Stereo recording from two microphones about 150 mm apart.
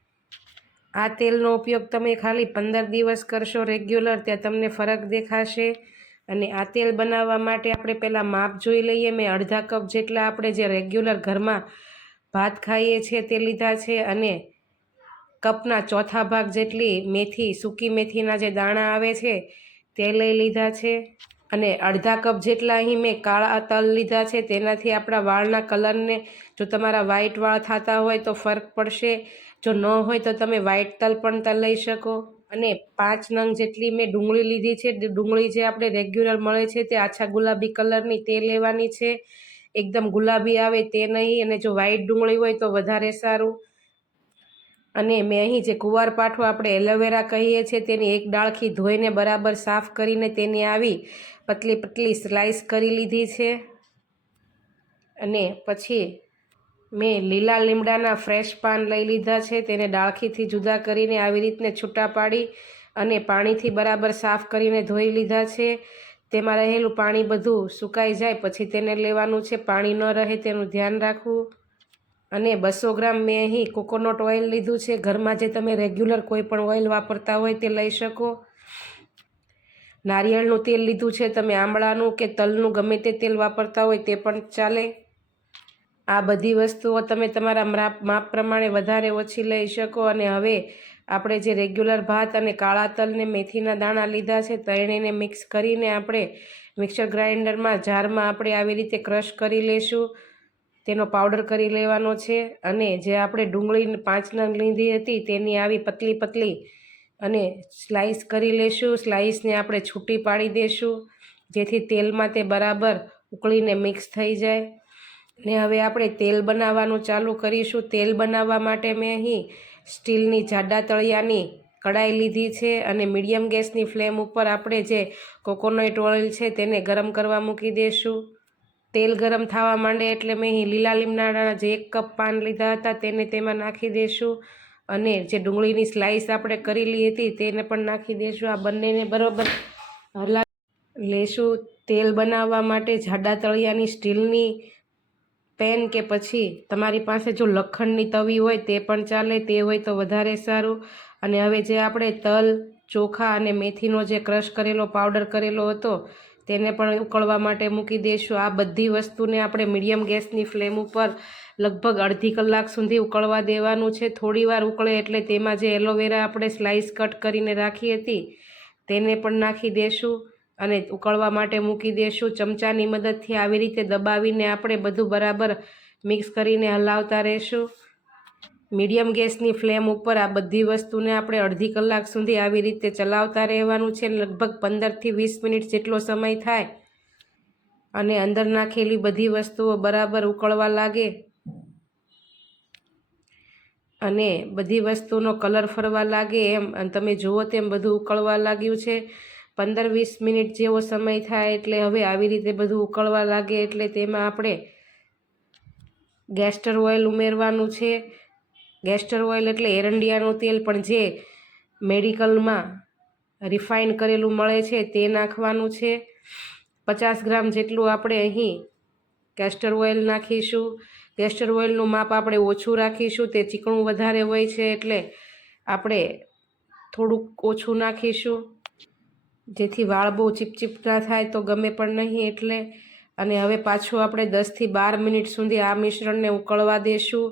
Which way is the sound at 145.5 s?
15° right (ahead or behind).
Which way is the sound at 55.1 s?
20° right (ahead or behind).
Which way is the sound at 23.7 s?
20° right (ahead or behind).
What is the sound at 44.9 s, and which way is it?
Speech, 20° right (ahead or behind).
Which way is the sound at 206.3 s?
15° right (ahead or behind).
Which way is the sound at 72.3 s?
20° right (ahead or behind).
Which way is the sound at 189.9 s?
15° right (ahead or behind).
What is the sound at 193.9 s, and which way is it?
Speech, 15° right (ahead or behind).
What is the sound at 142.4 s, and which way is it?
Speech, 10° right (ahead or behind).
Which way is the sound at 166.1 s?
10° right (ahead or behind).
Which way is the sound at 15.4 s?
15° right (ahead or behind).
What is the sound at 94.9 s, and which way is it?
Speech, 15° right (ahead or behind).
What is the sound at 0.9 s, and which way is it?
Speech, 15° right (ahead or behind).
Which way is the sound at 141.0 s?
15° right (ahead or behind).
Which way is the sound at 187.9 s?
20° right (ahead or behind).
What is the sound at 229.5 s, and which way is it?
Speech, 20° right (ahead or behind).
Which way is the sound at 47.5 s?
20° right (ahead or behind).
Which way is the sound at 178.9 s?
10° right (ahead or behind).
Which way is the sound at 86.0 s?
20° right (ahead or behind).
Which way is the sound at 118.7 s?
15° right (ahead or behind).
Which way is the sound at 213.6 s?
15° right (ahead or behind).